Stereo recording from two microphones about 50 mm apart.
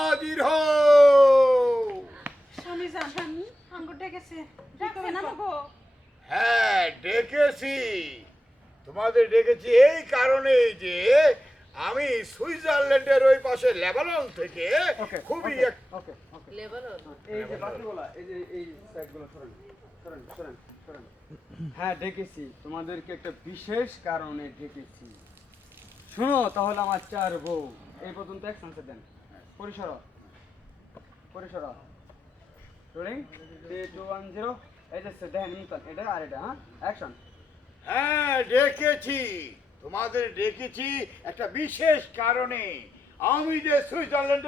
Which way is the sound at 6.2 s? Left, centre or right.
Centre.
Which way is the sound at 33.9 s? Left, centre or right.
Left.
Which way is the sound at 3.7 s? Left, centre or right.
Centre.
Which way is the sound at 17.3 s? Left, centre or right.
Left.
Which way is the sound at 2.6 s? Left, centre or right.
Centre.